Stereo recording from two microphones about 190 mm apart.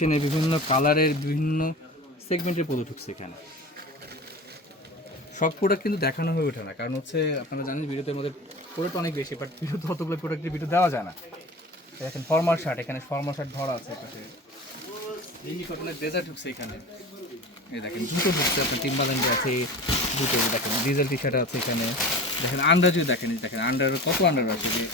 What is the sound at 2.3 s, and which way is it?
Speech, 35° left (ahead or behind).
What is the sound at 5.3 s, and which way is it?
Speech, 45° left (ahead or behind).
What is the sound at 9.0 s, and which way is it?
Speech, 20° left (ahead or behind).